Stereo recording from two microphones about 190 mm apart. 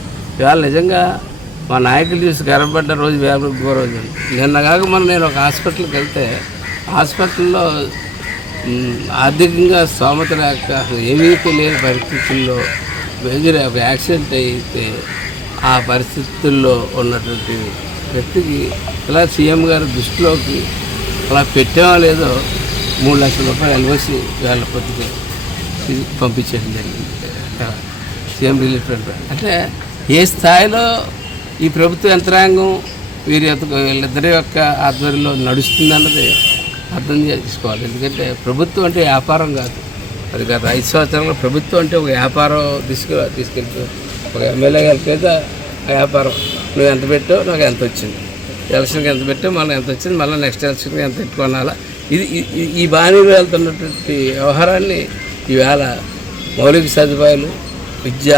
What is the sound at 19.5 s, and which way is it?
Speech, 30° right (ahead or behind).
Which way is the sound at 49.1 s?
Centre (ahead or behind).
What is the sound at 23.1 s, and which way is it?
Speech, 35° right (ahead or behind).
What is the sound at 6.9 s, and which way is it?
Speech, 30° right (ahead or behind).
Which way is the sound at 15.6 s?
25° right (ahead or behind).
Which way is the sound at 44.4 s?
25° right (ahead or behind).